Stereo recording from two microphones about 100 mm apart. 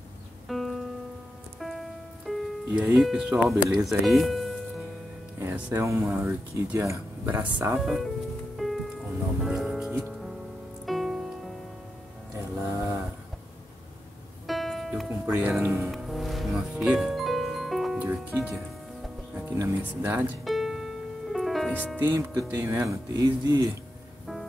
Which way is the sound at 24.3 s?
5° left (ahead or behind).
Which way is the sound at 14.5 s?
Centre (ahead or behind).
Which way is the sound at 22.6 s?
25° right (ahead or behind).